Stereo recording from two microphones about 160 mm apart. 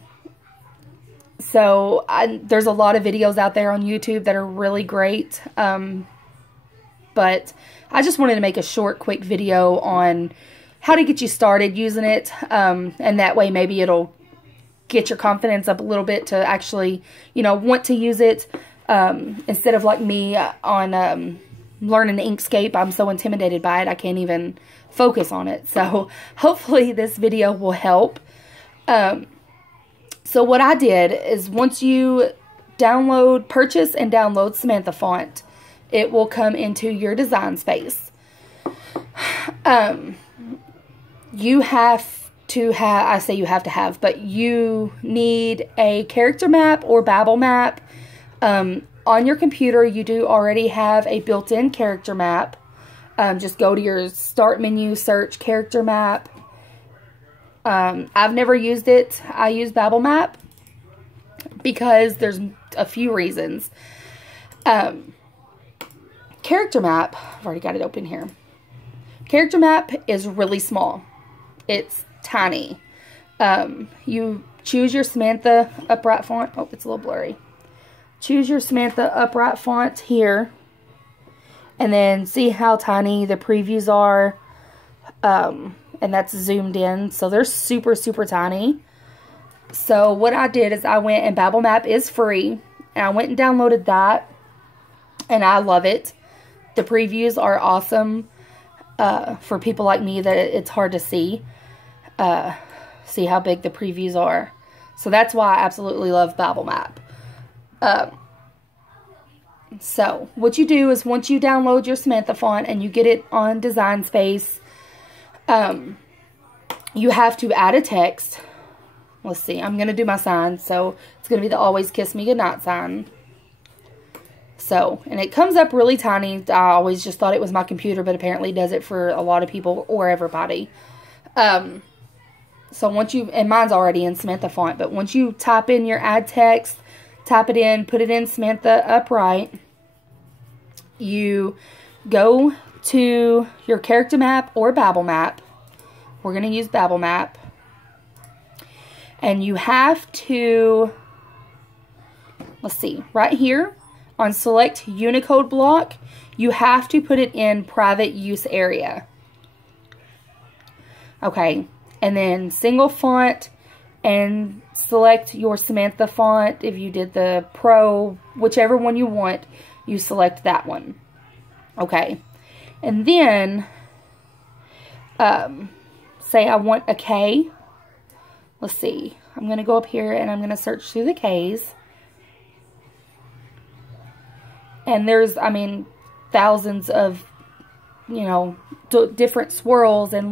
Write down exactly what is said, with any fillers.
So I, there's a lot of videos out there on YouTube that are really great. Um, but I just wanted to make a short, quick video on how to get you started using it. Um, and that way maybe it'll get your confidence up a little bit to actually, you know, want to use it. Um, instead of like me on um, learning Inkscape, I'm so intimidated by it, I can't even focus on it. So hopefully this video will help. Um, So what I did is once you download, purchase and download Samantha Font, it will come into your design space. Um, you have to have, I say you have to have, but you need a character map or Babel map. Um, on your computer, you do already have a built-in character map. Um, just go to your start menu, search character map. Um, I've never used it. I use Babel Map because there's a few reasons. Um, character Map, I've already got it open here. Character Map is really small. It's tiny. Um, you choose your Samantha upright font. Oh, it's a little blurry. Choose your Samantha upright font here. And then see how tiny the previews are. Um... And that's zoomed in. So they're super, super tiny. So what I did is I went, and Babel Map is free. And I went and downloaded that. And I love it. The previews are awesome. Uh, for people like me that it's hard to see. Uh, see how big the previews are. So that's why I absolutely love Babel Map. Um, so what you do is once you download your Samantha Font and you get it on Design Space, Um, you have to add a text. Let's see, I'm going to do my sign. So it's going to be the Always Kiss Me Goodnight sign. So, and it comes up really tiny. I always just thought it was my computer, but apparently it does it for a lot of people or everybody. Um, so once you, and mine's already in Samantha Font, but once you type in your add text, type it in, put it in Samantha Upright, you go to your character map or Babel Map. We're going to use Babel Map. And you have to, let's see, right here on select Unicode block, you have to put it in private use area. Okay, and then single font and select your Samantha font. If you did the Pro, whichever one you want, you select that one. Okay. And then, um, say I want a K. Let's see. I'm going to go up here and I'm going to search through the K's. And there's, I mean, thousands of, you know, d different swirls and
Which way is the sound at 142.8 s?
Centre (ahead or behind).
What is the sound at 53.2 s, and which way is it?
A woman's voice, 15° left (ahead or behind).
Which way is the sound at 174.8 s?
5° right (ahead or behind).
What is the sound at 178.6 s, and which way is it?
A woman's voice, 5° right (ahead or behind).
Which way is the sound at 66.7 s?
Centre (ahead or behind).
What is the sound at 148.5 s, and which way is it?
Speech, centre (ahead or behind).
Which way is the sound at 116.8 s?
Centre (ahead or behind).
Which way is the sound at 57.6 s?
10° left (ahead or behind).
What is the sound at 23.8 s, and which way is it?
A woman's voice, centre (ahead or behind).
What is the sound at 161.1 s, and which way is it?
A woman's voice, 5° right (ahead or behind).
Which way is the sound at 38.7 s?
Centre (ahead or behind).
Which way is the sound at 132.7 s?
Centre (ahead or behind).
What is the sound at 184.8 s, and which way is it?
A woman's voice, 10° right (ahead or behind).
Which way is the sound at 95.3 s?
5° right (ahead or behind).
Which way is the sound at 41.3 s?
Centre (ahead or behind).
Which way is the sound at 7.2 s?
Centre (ahead or behind).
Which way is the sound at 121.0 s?
10° left (ahead or behind).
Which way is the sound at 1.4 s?
10° right (ahead or behind).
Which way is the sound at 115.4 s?
Centre (ahead or behind).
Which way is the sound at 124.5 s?
Centre (ahead or behind).